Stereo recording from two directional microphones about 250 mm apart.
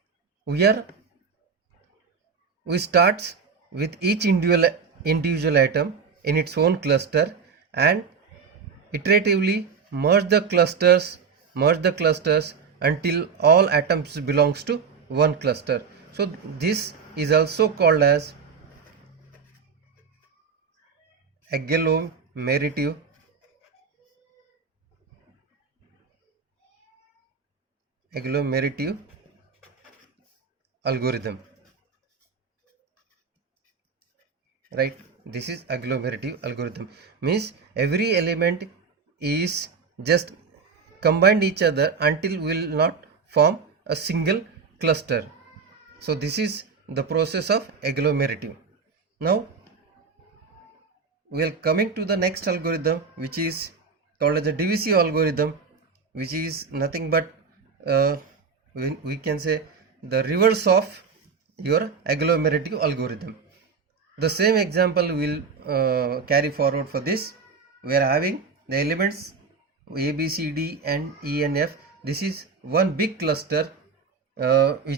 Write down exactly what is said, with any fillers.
Here we starts with each individual individual atom in its own cluster and iteratively merge the clusters merge the clusters until all atoms belongs to one cluster. So this is also called as agglomerative agglomerative algorithm, right? This is agglomerative algorithm, means every element is just combined each other until will not form a single cluster. So this is the process of agglomerative. Now we are coming to the next algorithm, which is called as the divisive algorithm, which is nothing but uh, we, we can say the reverse of your agglomerative algorithm. The same example will uh, carry forward for this. We are having the elements A, B, C, D and E and F. This is one big cluster uh, which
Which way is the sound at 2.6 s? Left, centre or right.
Right.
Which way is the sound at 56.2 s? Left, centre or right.
Right.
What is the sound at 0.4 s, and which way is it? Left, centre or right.
Speech, right.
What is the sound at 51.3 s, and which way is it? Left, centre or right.
Speech, right.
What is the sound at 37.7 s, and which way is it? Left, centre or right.
Speech, right.